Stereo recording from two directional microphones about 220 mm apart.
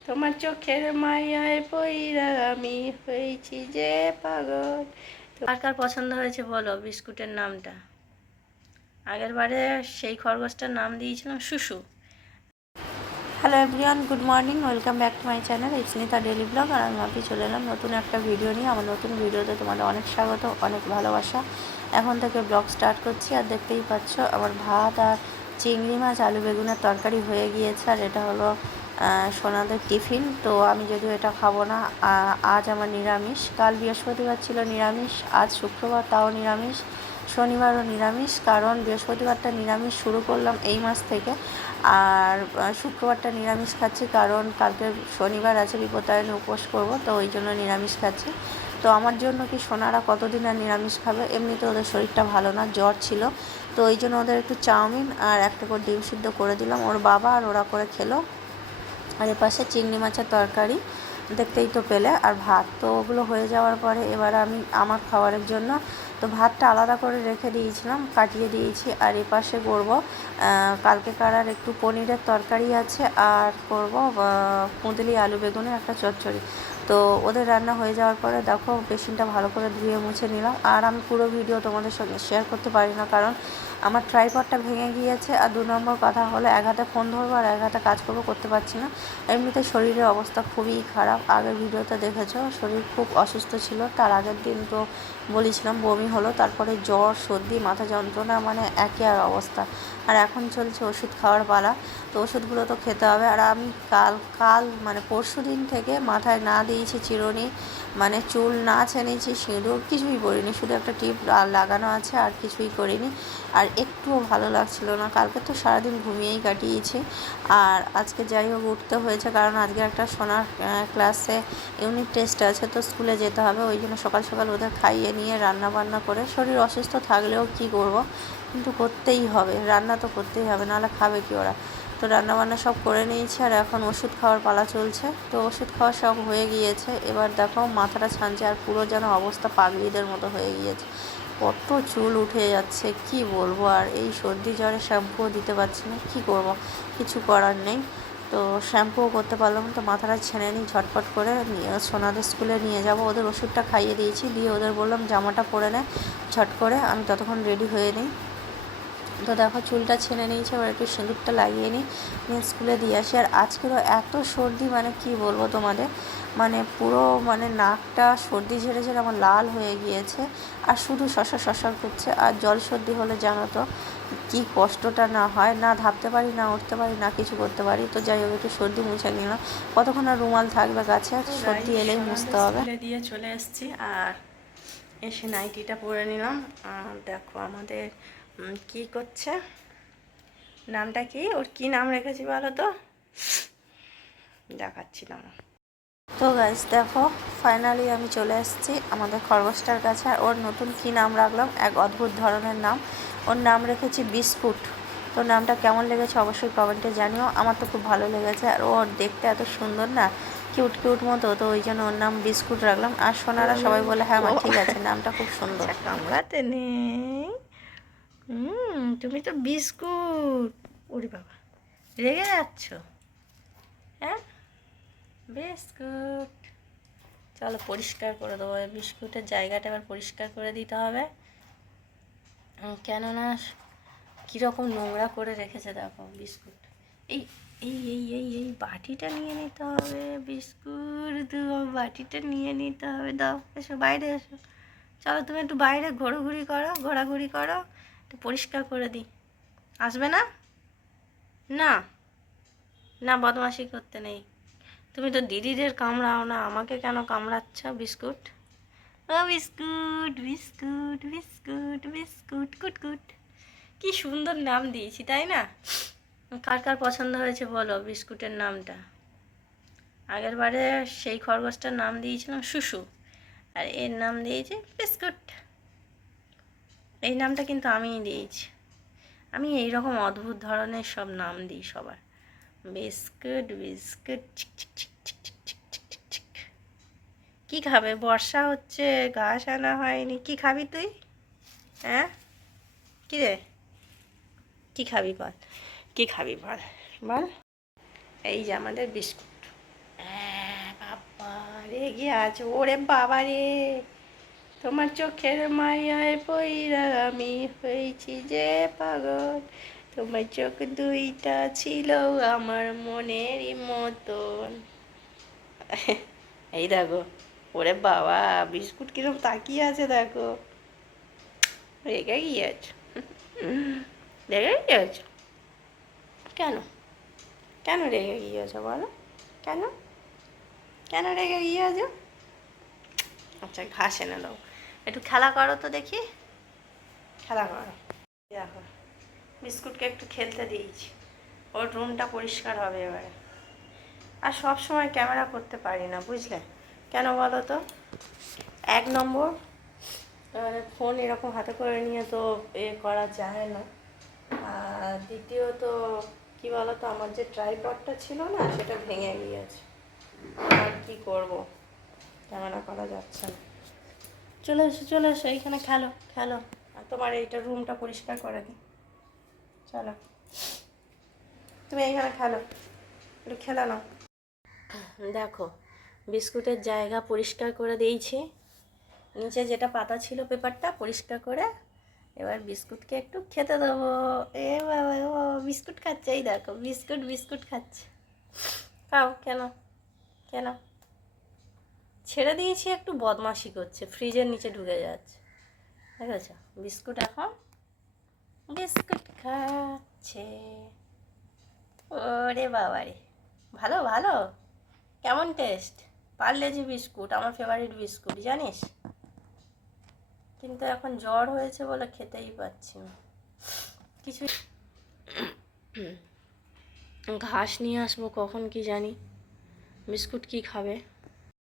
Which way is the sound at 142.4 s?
15° left (ahead or behind).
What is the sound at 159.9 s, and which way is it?
A woman's voice, 15° left (ahead or behind).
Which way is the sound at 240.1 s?
5° left (ahead or behind).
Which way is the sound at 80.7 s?
10° left (ahead or behind).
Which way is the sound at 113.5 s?
20° left (ahead or behind).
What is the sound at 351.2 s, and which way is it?
Speech, 10° left (ahead or behind).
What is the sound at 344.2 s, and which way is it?
A woman's voice, 5° right (ahead or behind).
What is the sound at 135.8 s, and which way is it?
A woman's voice, 15° left (ahead or behind).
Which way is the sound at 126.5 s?
15° left (ahead or behind).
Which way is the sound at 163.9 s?
15° left (ahead or behind).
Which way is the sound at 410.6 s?
10° left (ahead or behind).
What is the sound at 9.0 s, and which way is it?
Speech, centre (ahead or behind).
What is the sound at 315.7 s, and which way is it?
A woman's voice, 10° left (ahead or behind).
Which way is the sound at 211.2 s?
5° left (ahead or behind).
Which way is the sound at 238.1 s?
5° left (ahead or behind).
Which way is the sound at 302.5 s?
Centre (ahead or behind).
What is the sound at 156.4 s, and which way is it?
A woman's voice, 15° left (ahead or behind).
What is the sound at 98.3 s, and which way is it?
A woman's voice, 15° left (ahead or behind).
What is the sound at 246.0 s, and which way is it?
Speech, 5° right (ahead or behind).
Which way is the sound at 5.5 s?
5° right (ahead or behind).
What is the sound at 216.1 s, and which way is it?
A woman's voice, 15° right (ahead or behind).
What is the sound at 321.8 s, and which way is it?
A woman's voice, 5° left (ahead or behind).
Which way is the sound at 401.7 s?
5° left (ahead or behind).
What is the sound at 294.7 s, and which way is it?
A woman's voice, 20° right (ahead or behind).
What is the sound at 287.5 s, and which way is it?
Speech, 5° right (ahead or behind).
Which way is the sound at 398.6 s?
5° left (ahead or behind).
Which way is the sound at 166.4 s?
15° left (ahead or behind).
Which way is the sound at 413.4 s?
10° left (ahead or behind).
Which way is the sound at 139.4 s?
10° left (ahead or behind).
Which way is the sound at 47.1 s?
10° left (ahead or behind).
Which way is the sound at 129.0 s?
15° left (ahead or behind).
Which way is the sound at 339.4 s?
Centre (ahead or behind).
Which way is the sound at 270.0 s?
Centre (ahead or behind).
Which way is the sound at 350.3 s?
15° left (ahead or behind).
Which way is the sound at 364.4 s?
30° left (ahead or behind).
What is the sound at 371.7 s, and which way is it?
Speech, centre (ahead or behind).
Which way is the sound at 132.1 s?
15° left (ahead or behind).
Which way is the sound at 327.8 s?
5° left (ahead or behind).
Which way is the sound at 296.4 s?
10° right (ahead or behind).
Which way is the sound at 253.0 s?
Centre (ahead or behind).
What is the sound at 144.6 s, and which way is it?
A woman's voice, 15° left (ahead or behind).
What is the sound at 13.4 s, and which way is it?
A woman's voice, 10° left (ahead or behind).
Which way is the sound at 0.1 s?
5° left (ahead or behind).